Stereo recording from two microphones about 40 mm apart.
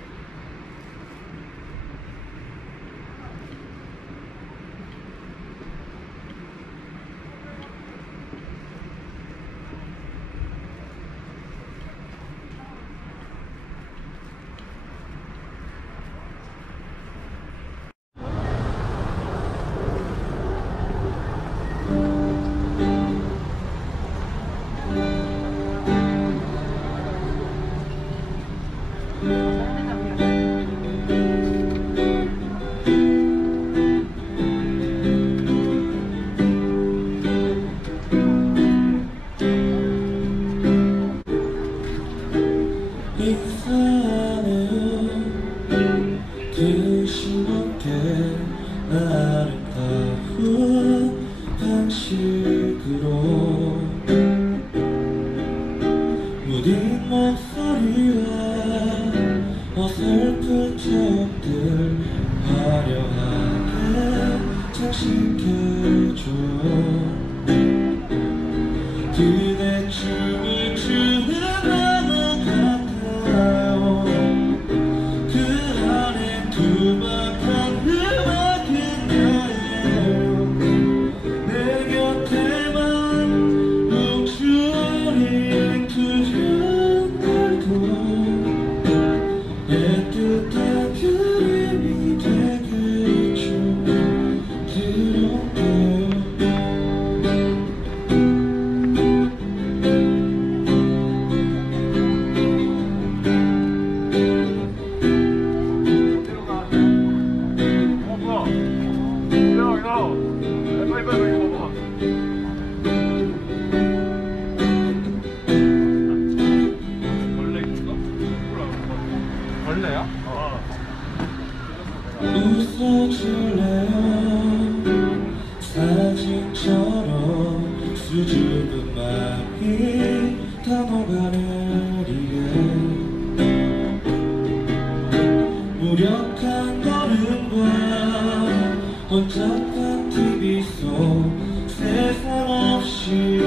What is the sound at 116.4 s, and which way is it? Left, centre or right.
Music, centre.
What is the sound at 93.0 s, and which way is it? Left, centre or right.
Music, centre.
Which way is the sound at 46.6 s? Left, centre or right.
Centre.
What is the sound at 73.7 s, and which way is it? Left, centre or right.
Music, centre.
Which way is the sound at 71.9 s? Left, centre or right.
Centre.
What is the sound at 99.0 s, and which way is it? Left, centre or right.
Music, centre.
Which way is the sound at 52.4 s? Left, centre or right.
Centre.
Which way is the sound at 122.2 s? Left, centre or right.
Centre.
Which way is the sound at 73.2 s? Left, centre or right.
Left.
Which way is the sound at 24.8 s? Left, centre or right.
Centre.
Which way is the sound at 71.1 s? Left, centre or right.
Centre.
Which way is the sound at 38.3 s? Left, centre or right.
Left.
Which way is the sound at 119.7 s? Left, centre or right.
Left.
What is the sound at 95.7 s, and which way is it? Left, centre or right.
Music, centre.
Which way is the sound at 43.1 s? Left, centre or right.
Centre.